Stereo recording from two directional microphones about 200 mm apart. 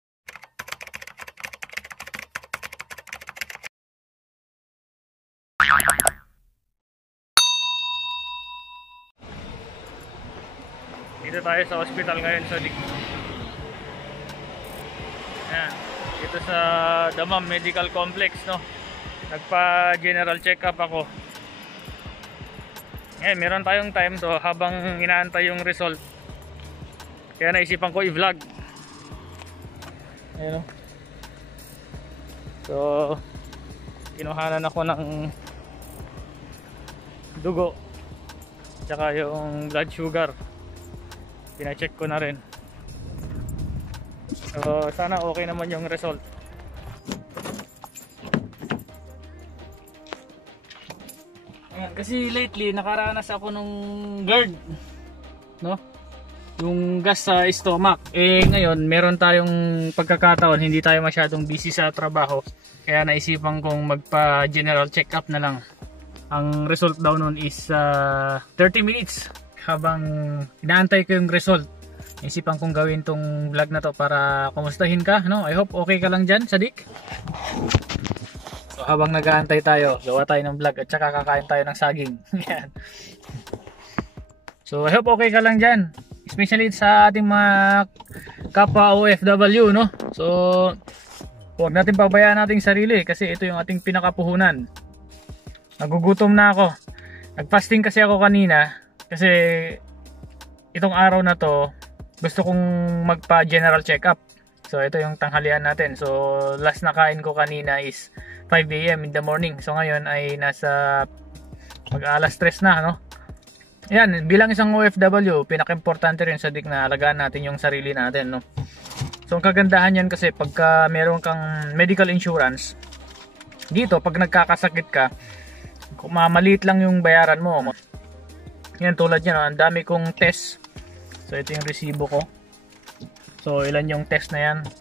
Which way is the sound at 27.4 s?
10° right (ahead or behind).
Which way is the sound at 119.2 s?
5° left (ahead or behind).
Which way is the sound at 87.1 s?
5° left (ahead or behind).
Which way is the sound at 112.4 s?
5° left (ahead or behind).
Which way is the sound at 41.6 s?
5° right (ahead or behind).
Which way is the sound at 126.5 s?
5° left (ahead or behind).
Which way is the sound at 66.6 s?
15° right (ahead or behind).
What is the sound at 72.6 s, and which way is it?
Speech, 10° right (ahead or behind).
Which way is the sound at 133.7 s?
5° right (ahead or behind).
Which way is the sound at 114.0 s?
5° left (ahead or behind).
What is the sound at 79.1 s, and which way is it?
Speech, 10° right (ahead or behind).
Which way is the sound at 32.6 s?
5° right (ahead or behind).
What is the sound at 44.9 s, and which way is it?
Speech, 15° right (ahead or behind).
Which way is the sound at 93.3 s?
10° left (ahead or behind).